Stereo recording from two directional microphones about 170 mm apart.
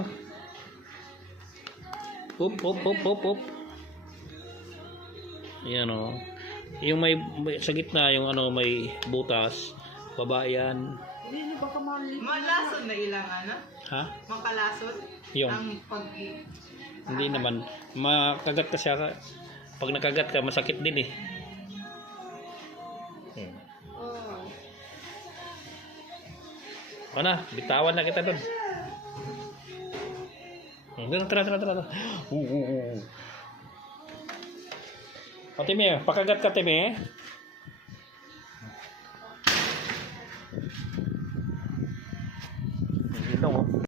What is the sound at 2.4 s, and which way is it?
Speech, 30° left (ahead or behind).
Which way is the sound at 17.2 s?
40° left (ahead or behind).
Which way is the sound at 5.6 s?
25° left (ahead or behind).